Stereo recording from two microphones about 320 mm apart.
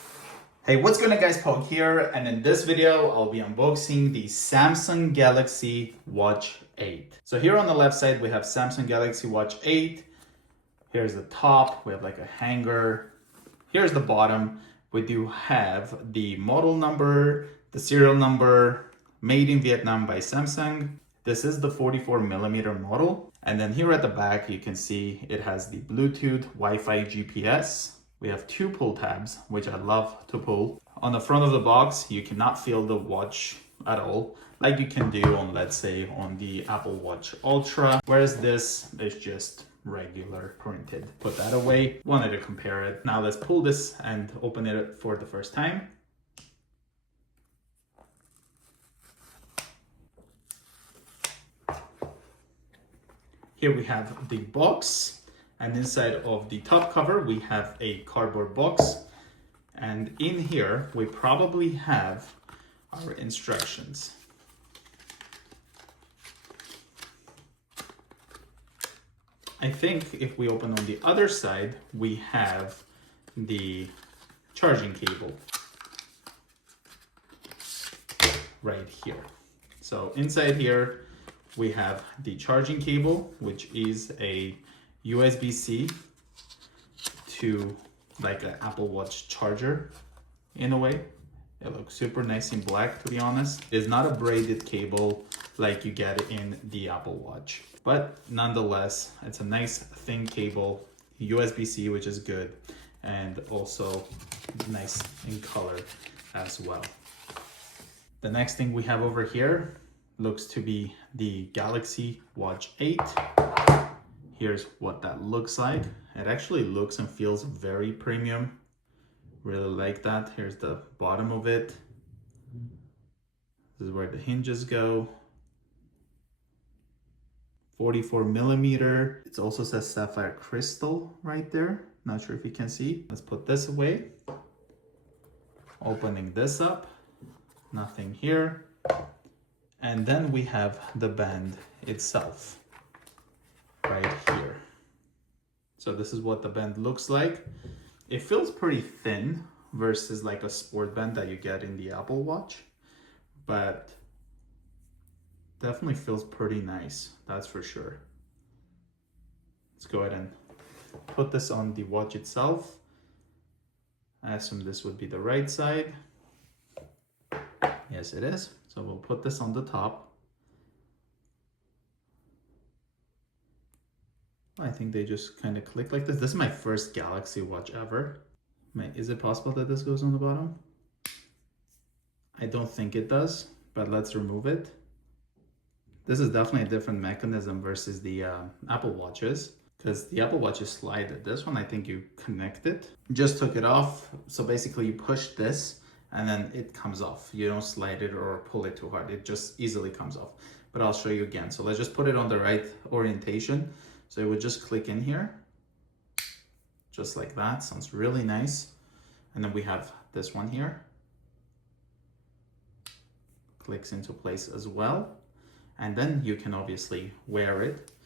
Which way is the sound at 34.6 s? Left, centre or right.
Centre.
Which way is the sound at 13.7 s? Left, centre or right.
Centre.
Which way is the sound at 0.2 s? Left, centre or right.
Centre.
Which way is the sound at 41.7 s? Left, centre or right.
Centre.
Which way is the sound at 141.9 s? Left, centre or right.
Centre.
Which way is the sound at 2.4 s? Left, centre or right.
Centre.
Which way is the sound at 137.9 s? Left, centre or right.
Centre.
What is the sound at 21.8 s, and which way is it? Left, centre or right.
Speech, centre.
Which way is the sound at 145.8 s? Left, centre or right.
Centre.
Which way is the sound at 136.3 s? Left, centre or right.
Centre.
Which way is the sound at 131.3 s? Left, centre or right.
Centre.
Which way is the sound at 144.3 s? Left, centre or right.
Centre.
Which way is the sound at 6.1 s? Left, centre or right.
Centre.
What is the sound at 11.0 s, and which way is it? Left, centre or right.
Speech, centre.